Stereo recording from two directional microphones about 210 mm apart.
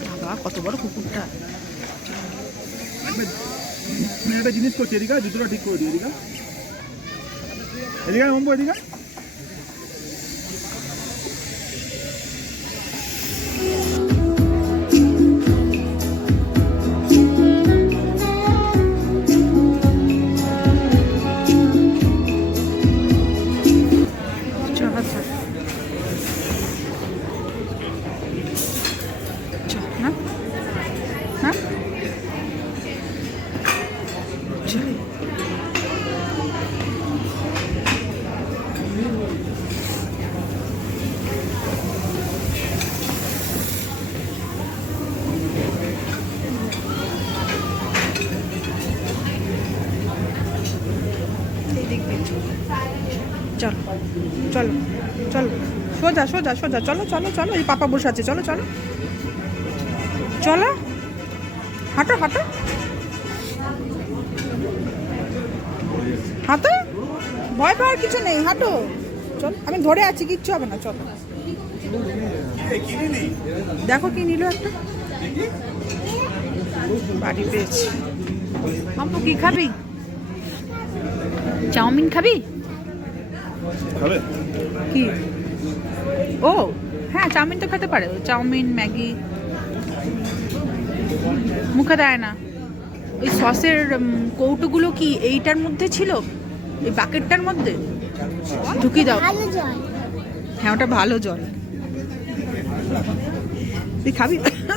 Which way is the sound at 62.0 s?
5° right (ahead or behind).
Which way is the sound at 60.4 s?
10° right (ahead or behind).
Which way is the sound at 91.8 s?
5° right (ahead or behind).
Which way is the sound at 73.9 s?
5° right (ahead or behind).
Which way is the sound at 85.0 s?
15° right (ahead or behind).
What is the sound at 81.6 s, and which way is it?
Speech, 10° right (ahead or behind).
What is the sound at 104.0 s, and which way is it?
Speech, 10° left (ahead or behind).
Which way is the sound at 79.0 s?
10° right (ahead or behind).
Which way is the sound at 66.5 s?
10° right (ahead or behind).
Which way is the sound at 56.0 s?
15° right (ahead or behind).